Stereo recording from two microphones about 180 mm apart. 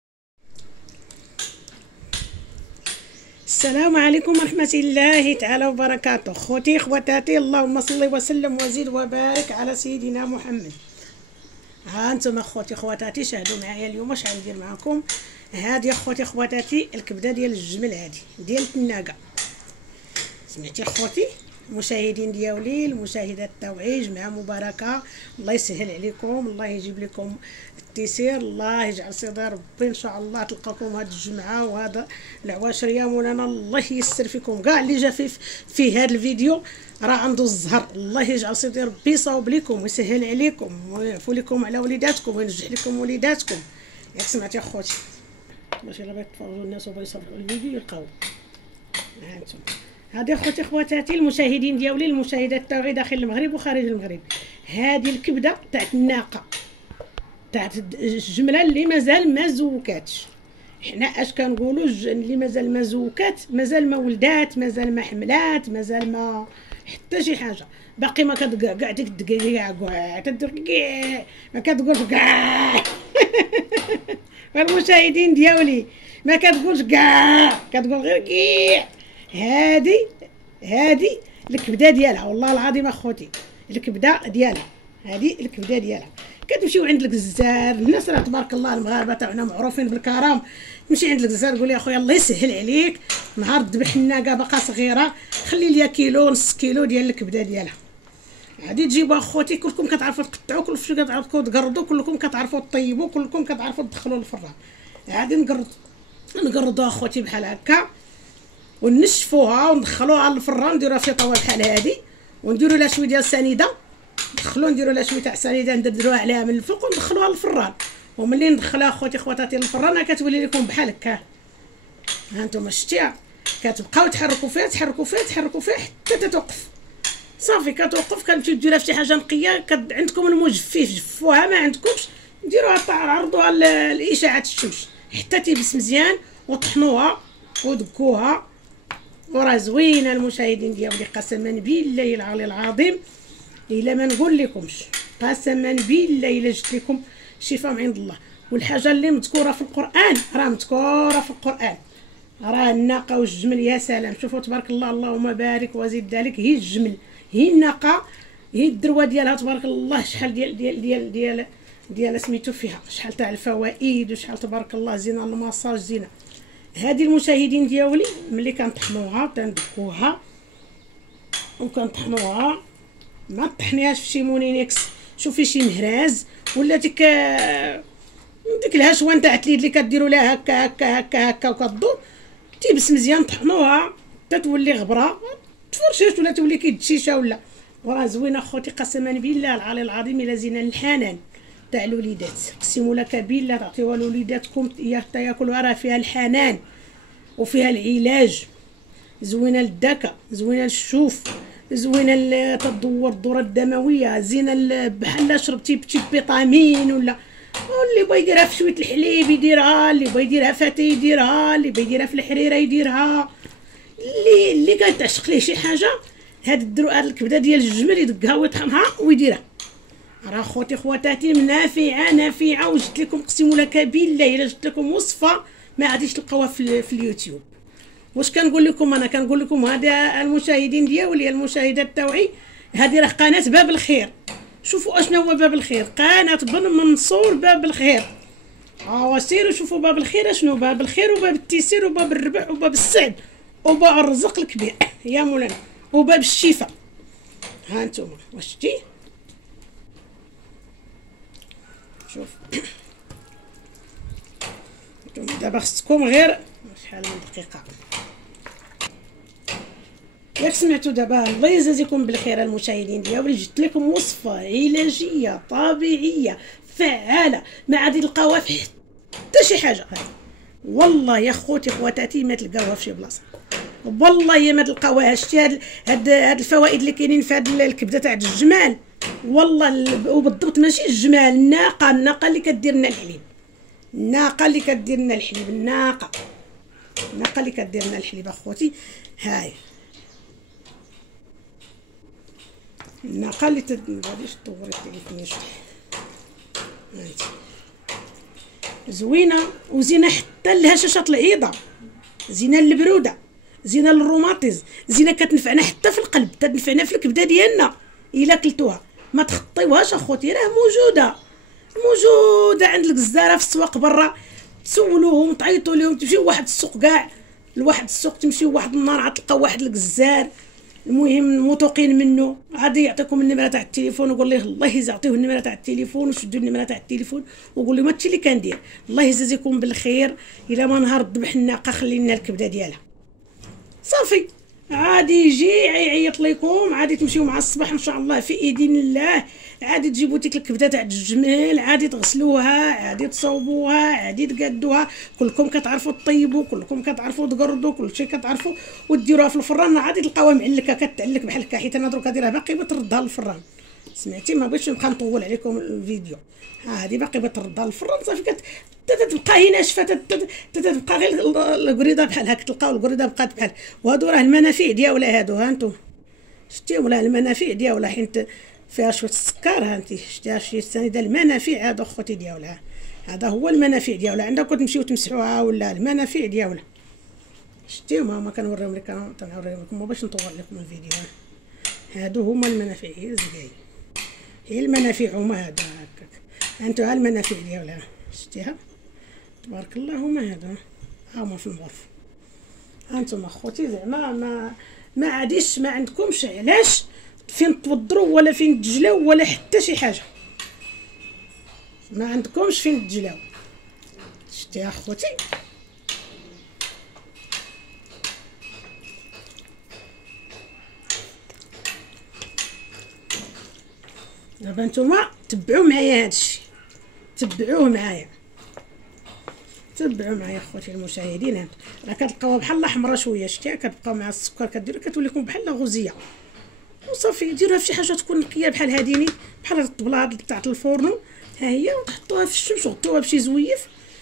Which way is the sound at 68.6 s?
45° right (ahead or behind).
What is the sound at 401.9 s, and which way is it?
Speech, 50° right (ahead or behind).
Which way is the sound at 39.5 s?
70° right (ahead or behind).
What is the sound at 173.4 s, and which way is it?
A woman's voice, 60° right (ahead or behind).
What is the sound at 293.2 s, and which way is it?
Speech, 65° right (ahead or behind).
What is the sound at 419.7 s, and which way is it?
Speech, 60° right (ahead or behind).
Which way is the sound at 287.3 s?
60° right (ahead or behind).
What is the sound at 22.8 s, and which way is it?
A woman's voice, 50° right (ahead or behind).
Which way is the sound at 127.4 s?
50° right (ahead or behind).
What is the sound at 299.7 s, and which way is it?
Speech, 60° right (ahead or behind).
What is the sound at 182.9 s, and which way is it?
Speech, 50° right (ahead or behind).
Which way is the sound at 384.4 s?
50° right (ahead or behind).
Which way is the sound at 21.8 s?
55° right (ahead or behind).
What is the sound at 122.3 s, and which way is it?
Speech, 55° right (ahead or behind).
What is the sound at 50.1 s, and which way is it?
Speech, 50° right (ahead or behind).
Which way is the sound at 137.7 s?
50° right (ahead or behind).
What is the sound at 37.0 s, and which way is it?
A woman's voice, 65° right (ahead or behind).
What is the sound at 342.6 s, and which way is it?
Speech, 55° right (ahead or behind).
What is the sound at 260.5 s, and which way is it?
Speech, 50° right (ahead or behind).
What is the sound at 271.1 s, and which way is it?
Speech, 55° right (ahead or behind).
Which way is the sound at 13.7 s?
80° right.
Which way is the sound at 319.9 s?
60° right (ahead or behind).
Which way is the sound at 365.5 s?
45° right (ahead or behind).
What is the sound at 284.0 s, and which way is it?
Speech, 60° right (ahead or behind).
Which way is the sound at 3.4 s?
55° right (ahead or behind).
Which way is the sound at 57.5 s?
45° right (ahead or behind).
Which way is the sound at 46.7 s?
40° right (ahead or behind).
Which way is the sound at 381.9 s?
55° right (ahead or behind).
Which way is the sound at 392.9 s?
50° right (ahead or behind).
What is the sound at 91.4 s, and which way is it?
Speech, 55° right (ahead or behind).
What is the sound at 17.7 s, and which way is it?
Speech, 65° right (ahead or behind).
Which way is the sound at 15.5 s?
60° right (ahead or behind).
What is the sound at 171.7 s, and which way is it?
Speech, 55° right (ahead or behind).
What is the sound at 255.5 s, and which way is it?
Speech, 55° right (ahead or behind).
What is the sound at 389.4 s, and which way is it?
Speech, 55° right (ahead or behind).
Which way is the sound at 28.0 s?
50° right (ahead or behind).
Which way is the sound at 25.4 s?
70° right (ahead or behind).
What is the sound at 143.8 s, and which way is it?
Speech, 55° right (ahead or behind).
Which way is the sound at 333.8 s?
50° right (ahead or behind).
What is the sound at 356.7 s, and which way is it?
Speech, 50° right (ahead or behind).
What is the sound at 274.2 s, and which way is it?
Speech, 55° right (ahead or behind).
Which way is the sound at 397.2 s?
35° right (ahead or behind).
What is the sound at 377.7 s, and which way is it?
Speech, 60° right (ahead or behind).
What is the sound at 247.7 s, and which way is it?
Speech, 50° right (ahead or behind).